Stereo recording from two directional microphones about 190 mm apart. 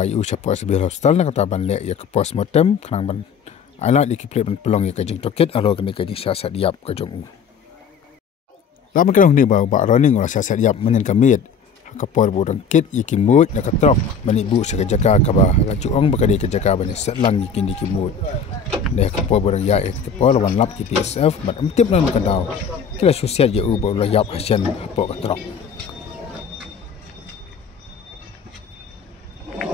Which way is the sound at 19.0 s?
35° left (ahead or behind).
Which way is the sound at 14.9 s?
35° left (ahead or behind).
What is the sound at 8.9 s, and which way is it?
Speech, 45° left (ahead or behind).